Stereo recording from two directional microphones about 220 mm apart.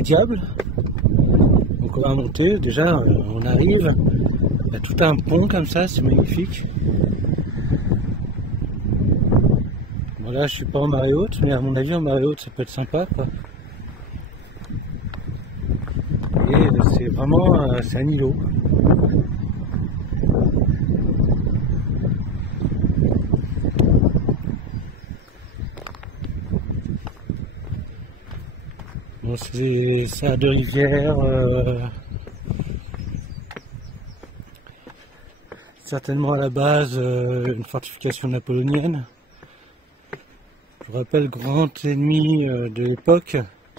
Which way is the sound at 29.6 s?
35° right (ahead or behind).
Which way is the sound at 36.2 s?
25° right (ahead or behind).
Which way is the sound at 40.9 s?
40° right (ahead or behind).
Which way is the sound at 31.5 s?
30° right (ahead or behind).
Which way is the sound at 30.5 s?
15° right (ahead or behind).